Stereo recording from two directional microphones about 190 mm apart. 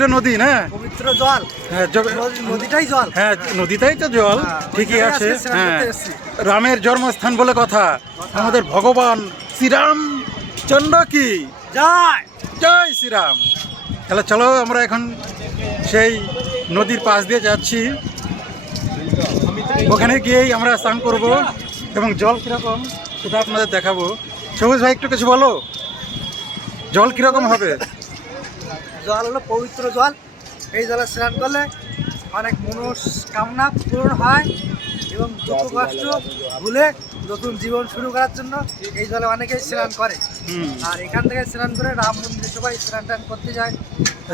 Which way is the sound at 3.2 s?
5° right (ahead or behind).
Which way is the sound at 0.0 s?
Centre (ahead or behind).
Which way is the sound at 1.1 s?
15° left (ahead or behind).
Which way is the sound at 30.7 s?
20° left (ahead or behind).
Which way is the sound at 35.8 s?
10° left (ahead or behind).